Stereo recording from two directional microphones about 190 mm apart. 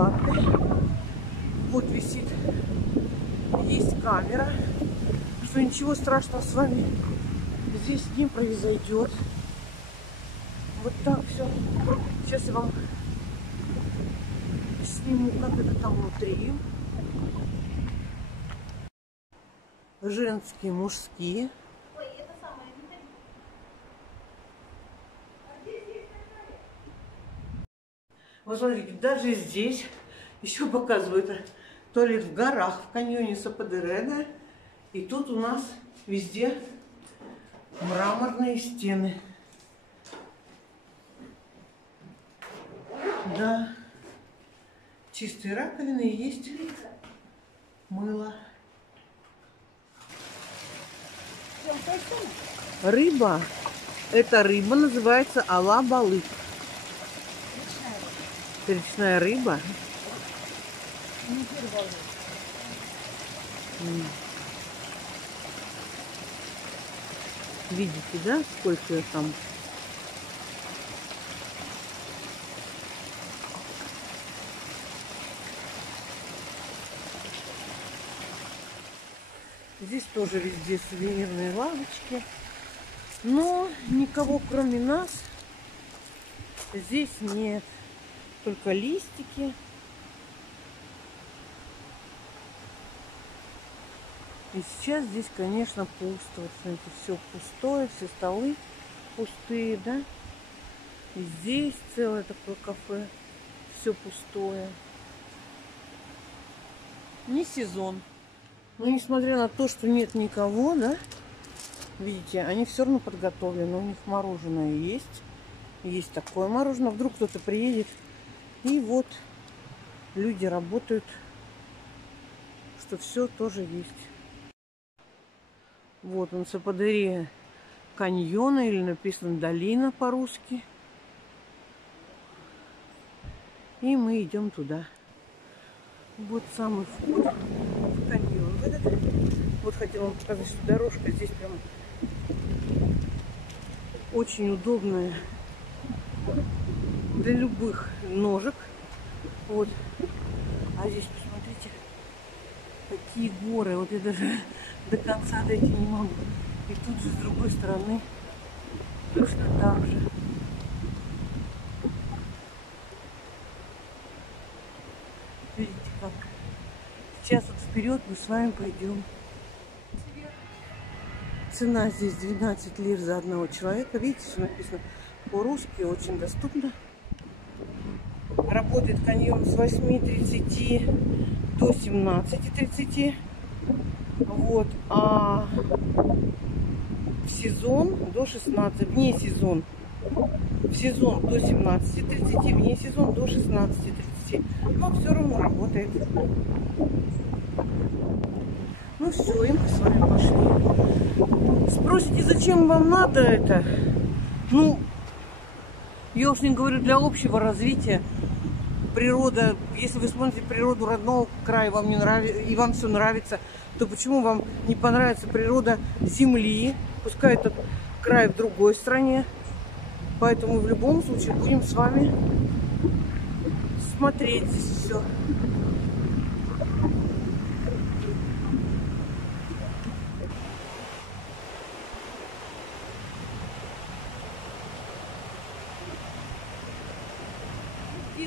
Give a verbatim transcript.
Вот висит, есть камера, что ничего страшного с вами здесь не произойдет. Вот так все. Сейчас я вам сниму, как это там внутри. Женские, мужские. Ой, это самое, не ходи. А здесь есть такая? Вот смотрите, даже здесь еще показывают туалет в горах, в каньоне Саподере. И тут у нас везде мраморные стены. Да. Чистые раковины и есть мыло. Рыба. Эта рыба называется ала-балык. Речная рыба. Видите, да, сколько там? Здесь тоже везде сувенирные лавочки. Но никого кроме нас здесь нет. Только листики. И сейчас здесь, конечно, пусто. Вот, смотрите, все пустое, все столы пустые, да? И здесь целое такое кафе. Все пустое. Не сезон. Но несмотря на то, что нет никого, да? Видите, они все равно подготовлены. У них мороженое есть. Есть такое мороженое. Вдруг кто-то приедет. И вот люди работают, что все тоже есть. Вот он, Саподере каньона, или написано долина по-русски. И мы идем туда. Вот самый вход в каньон. Вот хотела вам показать, что дорожка здесь прям очень удобная для любых ножек. Вот. А здесь посмотрите, какие горы. Вот я даже до конца дойти не могу. И тут же с другой стороны точно так же. Видите как? Сейчас вот вперед мы с вами пойдем. Цена здесь двенадцать лир за одного человека. Видите, что написано по-русски, очень доступно. Работает каньон с восьми тридцати до семнадцати тридцати. Вот. А в сезон до шестнадцати. Вне сезон. В сезон до семнадцати тридцати, вне сезон до шестнадцати тридцати. Но все равно работает. Ну все, и мы с вами пошли. Спросите, зачем вам надо это? Ну, я уж не говорю, для общего развития. Природа, если вы смотрите природу родного края, вам не нравится, и вам все нравится, то почему вам не понравится природа земли? Пускай этот край в другой стране. Поэтому в любом случае будем с вами смотреть здесь все.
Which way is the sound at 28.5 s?
10° left (ahead or behind).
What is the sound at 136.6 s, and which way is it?
Speech, 15° left (ahead or behind).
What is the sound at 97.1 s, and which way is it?
Speech, 10° left (ahead or behind).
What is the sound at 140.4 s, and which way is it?
Speech, 10° left (ahead or behind).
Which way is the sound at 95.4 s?
15° left (ahead or behind).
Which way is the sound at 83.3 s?
10° left (ahead or behind).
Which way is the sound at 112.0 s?
20° left (ahead or behind).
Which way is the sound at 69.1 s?
5° left (ahead or behind).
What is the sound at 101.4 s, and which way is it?
Speech, 10° left (ahead or behind).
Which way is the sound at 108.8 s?
20° left (ahead or behind).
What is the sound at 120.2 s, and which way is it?
Speech, 15° left (ahead or behind).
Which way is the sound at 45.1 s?
5° left (ahead or behind).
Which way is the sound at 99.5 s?
10° left (ahead or behind).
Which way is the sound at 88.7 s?
10° left (ahead or behind).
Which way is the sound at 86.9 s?
10° left (ahead or behind).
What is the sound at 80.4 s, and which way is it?
Speech, 15° left (ahead or behind).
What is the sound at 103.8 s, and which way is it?
Speech, 5° left (ahead or behind).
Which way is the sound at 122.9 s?
15° left (ahead or behind).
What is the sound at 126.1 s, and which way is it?
Speech, centre (ahead or behind).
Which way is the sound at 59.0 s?
10° left (ahead or behind).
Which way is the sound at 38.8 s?
10° left (ahead or behind).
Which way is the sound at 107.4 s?
Centre (ahead or behind).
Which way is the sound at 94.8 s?
15° left (ahead or behind).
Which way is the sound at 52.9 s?
20° left (ahead or behind).